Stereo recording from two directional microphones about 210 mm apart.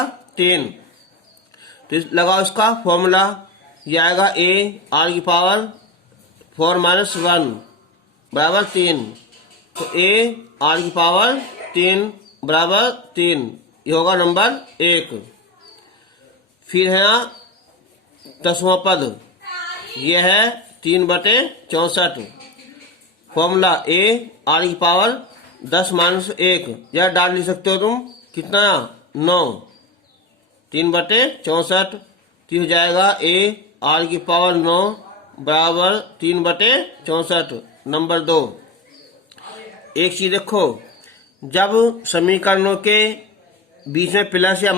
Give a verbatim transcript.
Ten. तो लगाओ इसका फॉर्मूला, ये आएगा ए आर की पावर फोर माइनस वन बराबर तीन। तो ए आर की पावर तीन बराबर तीन, ये होगा नंबर एक। फिर है दसवां पद, ये है तीन बटे चौसठ। फॉर्मूला ए आर की पावर दस माइनस एक, यह डाल ले सकते हो तुम, कितना नौ, तीन बटे चौसठ। तो हो जाएगा ए आर की पावर नौ बराबर तीन बटे चौसठ, नंबर दो। एक चीज देखो, जब समीकरणों के बीच में प्लस या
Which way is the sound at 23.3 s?
20° left (ahead or behind).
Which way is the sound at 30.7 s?
20° left (ahead or behind).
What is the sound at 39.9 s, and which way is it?
Speech, 15° left (ahead or behind).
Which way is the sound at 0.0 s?
15° left (ahead or behind).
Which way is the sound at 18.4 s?
20° left (ahead or behind).